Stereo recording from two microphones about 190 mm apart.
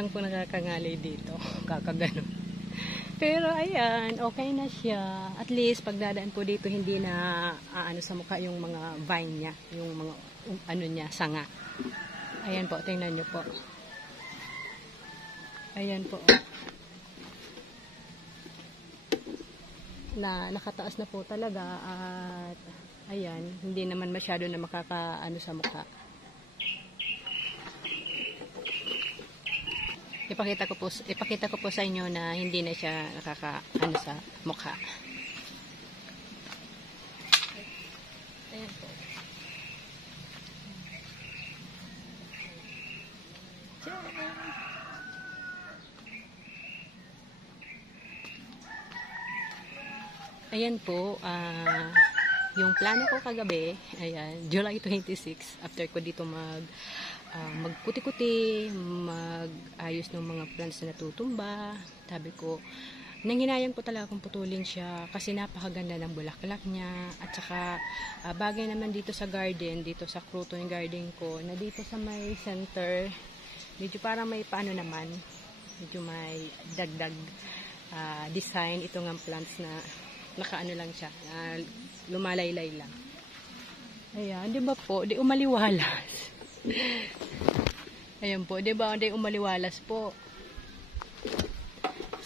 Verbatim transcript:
Ang po nakakangalay dito, kakagano. Pero ayan, okay na siya. At least pagdadaan po dito hindi na uh, ano sa mukha yung mga vine niya, yung mga um, ano niya, sanga. Ayan po, tingnan niyo po. Ayan po. Na nakataas na po talaga at ayan, hindi naman masyado na makakaano sa mukha. Ipakita ko po, ipakita ko po sa inyo na hindi na siya nakakaano sa mukha. Ayan po. Ayan po, ah, uh, yung plano ko kagabi, ayan, July twenty-six, after ko dito mag uh, magputi-kuti, mag-ayos ng mga plants na natutumba, sabi ko, nanginayang po talaga kung putulin siya kasi napakaganda ng bulaklak niya at saka uh, bagay naman dito sa garden, dito sa crouton garden ko, na dito sa may center, medyo parang may paano naman, medyo may dagdag uh, design itong ang plants na nakaano lang siya, uh, lumalaylay lang. Ayan, di ba po? Di umaliwalas. Ayan po, di ba? Di umaliwalas po.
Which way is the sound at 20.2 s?
20° left (ahead or behind).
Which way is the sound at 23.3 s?
5° left (ahead or behind).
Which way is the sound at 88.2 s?
5° left (ahead or behind).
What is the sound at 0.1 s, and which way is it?
Speech, 5° right (ahead or behind).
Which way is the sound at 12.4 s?
5° left (ahead or behind).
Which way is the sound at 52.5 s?
Centre (ahead or behind).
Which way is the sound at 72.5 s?
10° left (ahead or behind).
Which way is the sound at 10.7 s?
Centre (ahead or behind).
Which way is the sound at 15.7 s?
10° left (ahead or behind).